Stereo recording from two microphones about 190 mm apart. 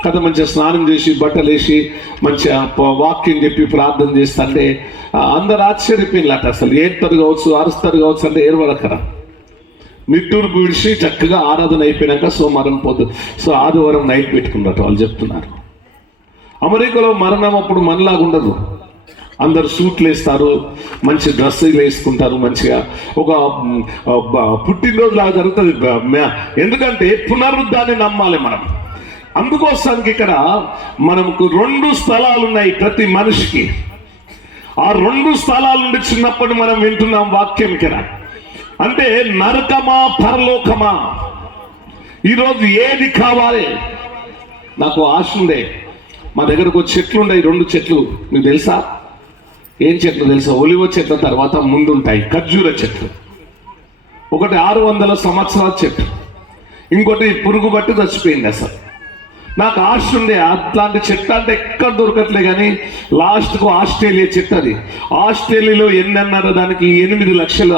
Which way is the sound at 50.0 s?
70° right (ahead or behind).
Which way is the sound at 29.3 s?
70° right (ahead or behind).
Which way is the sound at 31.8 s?
70° right (ahead or behind).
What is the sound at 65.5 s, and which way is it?
A man's voice, 70° right (ahead or behind).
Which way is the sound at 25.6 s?
70° right (ahead or behind).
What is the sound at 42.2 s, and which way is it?
A man's voice, 70° right (ahead or behind).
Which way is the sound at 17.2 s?
65° right (ahead or behind).